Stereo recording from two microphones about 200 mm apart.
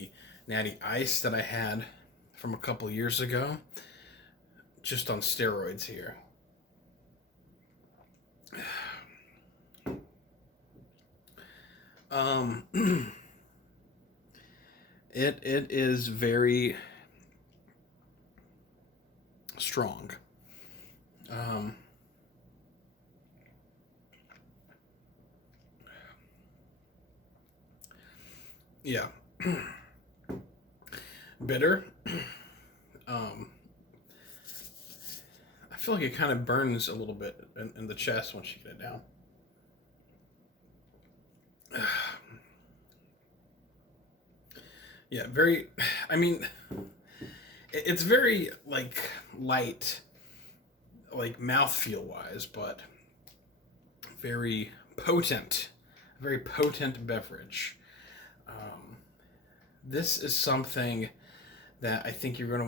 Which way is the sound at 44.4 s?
60° left (ahead or behind).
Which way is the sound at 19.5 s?
55° left (ahead or behind).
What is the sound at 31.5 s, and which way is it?
Speech, 55° left (ahead or behind).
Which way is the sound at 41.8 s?
60° left (ahead or behind).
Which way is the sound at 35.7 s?
55° left (ahead or behind).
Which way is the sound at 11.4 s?
60° left (ahead or behind).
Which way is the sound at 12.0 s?
60° left (ahead or behind).